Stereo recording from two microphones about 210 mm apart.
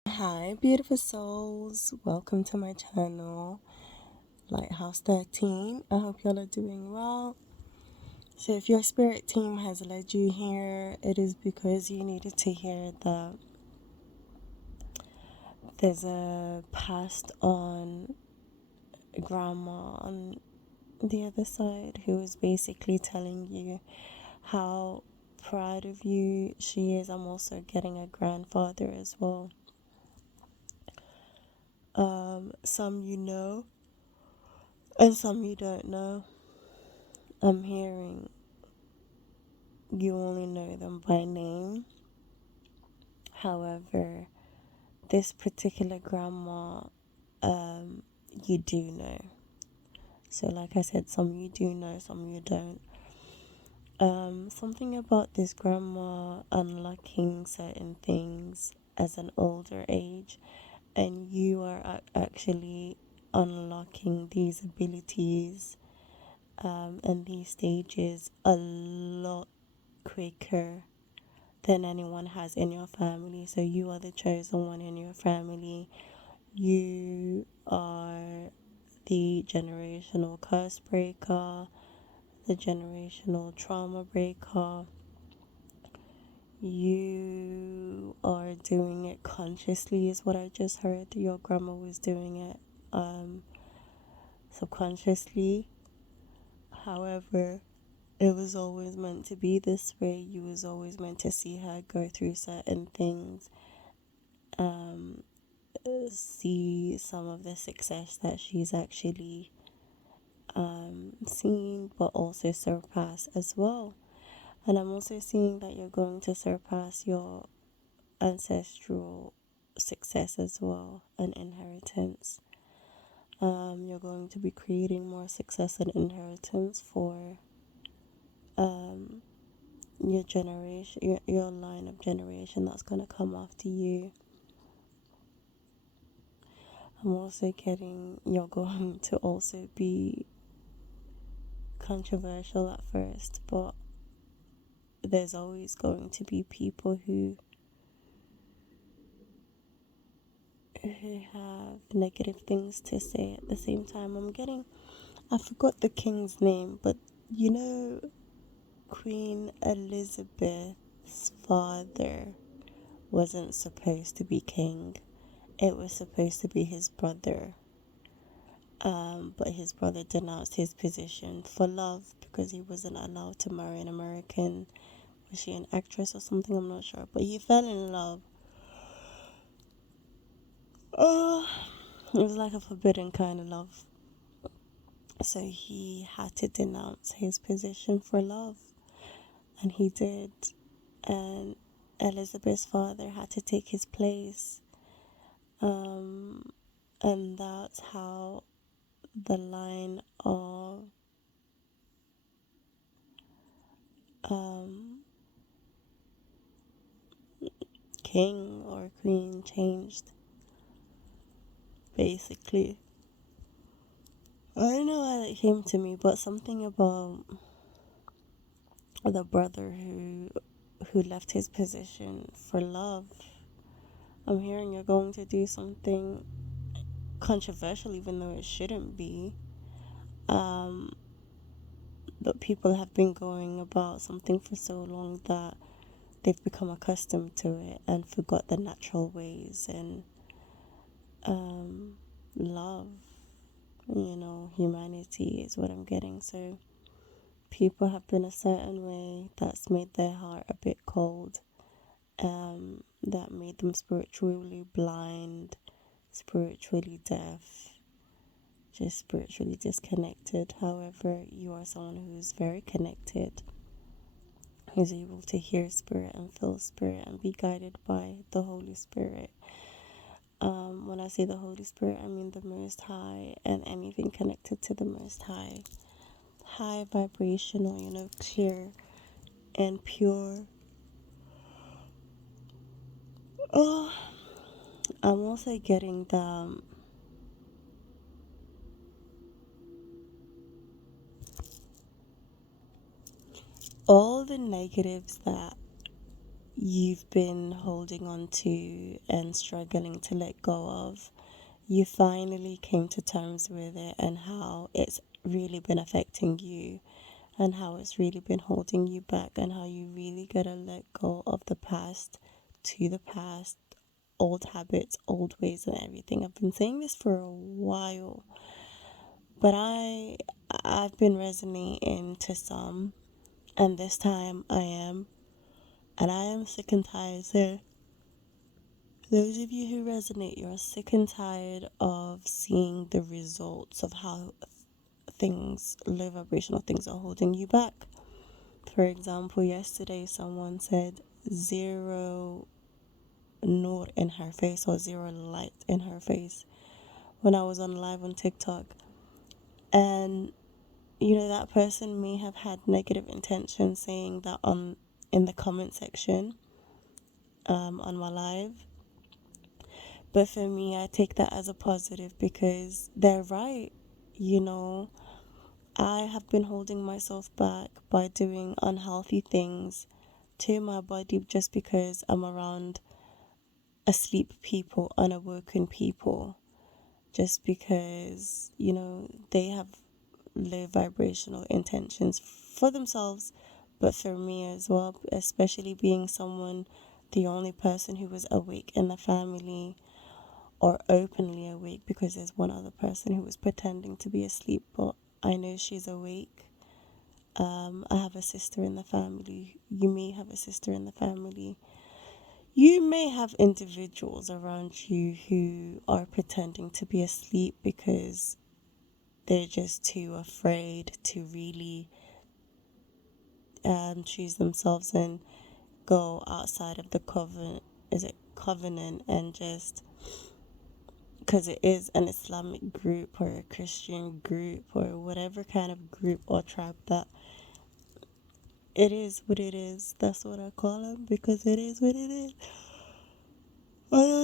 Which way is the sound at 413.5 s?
30° left (ahead or behind).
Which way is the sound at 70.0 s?
35° left (ahead or behind).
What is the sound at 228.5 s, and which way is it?
Speech, 35° left (ahead or behind).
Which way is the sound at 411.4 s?
30° left (ahead or behind).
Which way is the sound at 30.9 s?
35° left (ahead or behind).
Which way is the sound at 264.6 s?
35° left (ahead or behind).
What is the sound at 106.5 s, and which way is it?
Speech, 35° left (ahead or behind).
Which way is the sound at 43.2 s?
35° left (ahead or behind).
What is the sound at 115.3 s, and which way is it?
Speech, 35° left (ahead or behind).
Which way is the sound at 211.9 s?
35° left (ahead or behind).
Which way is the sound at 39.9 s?
35° left (ahead or behind).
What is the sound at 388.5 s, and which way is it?
Speech, 30° left (ahead or behind).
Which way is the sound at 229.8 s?
35° left (ahead or behind).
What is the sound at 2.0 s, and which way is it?
Speech, 20° left (ahead or behind).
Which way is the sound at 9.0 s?
25° left (ahead or behind).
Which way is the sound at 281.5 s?
35° left (ahead or behind).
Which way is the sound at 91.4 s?
35° left (ahead or behind).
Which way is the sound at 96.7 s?
35° left (ahead or behind).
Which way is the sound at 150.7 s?
35° left (ahead or behind).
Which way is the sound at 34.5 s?
35° left (ahead or behind).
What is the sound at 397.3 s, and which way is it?
Speech, 30° left (ahead or behind).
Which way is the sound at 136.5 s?
35° left (ahead or behind).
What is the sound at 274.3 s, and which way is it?
Speech, 35° left (ahead or behind).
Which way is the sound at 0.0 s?
20° left (ahead or behind).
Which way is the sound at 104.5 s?
35° left (ahead or behind).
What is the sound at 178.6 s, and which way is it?
Gasp, 35° left (ahead or behind).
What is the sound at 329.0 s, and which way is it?
Speech, 30° left (ahead or behind).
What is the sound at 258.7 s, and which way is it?
Speech, 35° left (ahead or behind).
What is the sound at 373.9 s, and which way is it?
Speech, 30° left (ahead or behind).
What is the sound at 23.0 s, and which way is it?
Speech, 35° left (ahead or behind).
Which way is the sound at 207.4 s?
30° left (ahead or behind).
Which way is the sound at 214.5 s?
30° left (ahead or behind).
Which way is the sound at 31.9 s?
35° left (ahead or behind).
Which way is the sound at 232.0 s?
35° left (ahead or behind).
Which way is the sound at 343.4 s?
25° left (ahead or behind).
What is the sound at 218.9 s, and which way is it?
Speech, 35° left (ahead or behind).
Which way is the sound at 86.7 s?
35° left (ahead or behind).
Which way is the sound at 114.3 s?
35° left (ahead or behind).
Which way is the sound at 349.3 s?
30° left (ahead or behind).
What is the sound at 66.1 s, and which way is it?
Speech, 35° left (ahead or behind).